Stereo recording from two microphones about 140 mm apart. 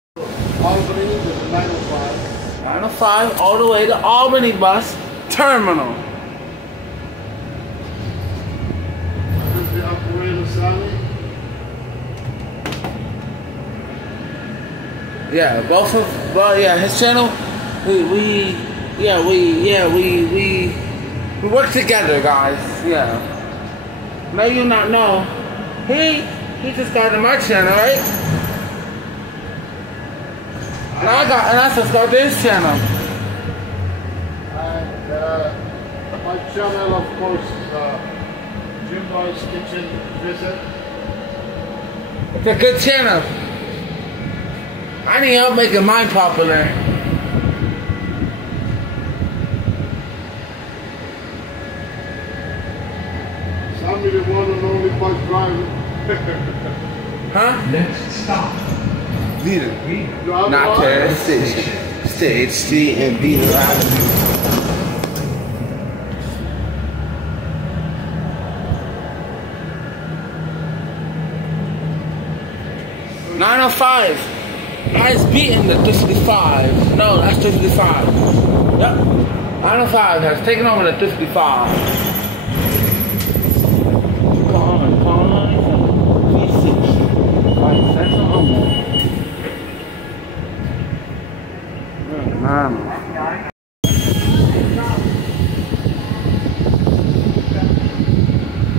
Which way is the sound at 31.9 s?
55° right (ahead or behind).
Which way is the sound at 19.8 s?
60° right (ahead or behind).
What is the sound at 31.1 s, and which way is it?
Speech, 35° right (ahead or behind).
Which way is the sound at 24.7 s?
65° right (ahead or behind).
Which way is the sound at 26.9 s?
80° right.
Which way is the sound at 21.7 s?
75° right (ahead or behind).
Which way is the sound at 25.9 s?
40° right (ahead or behind).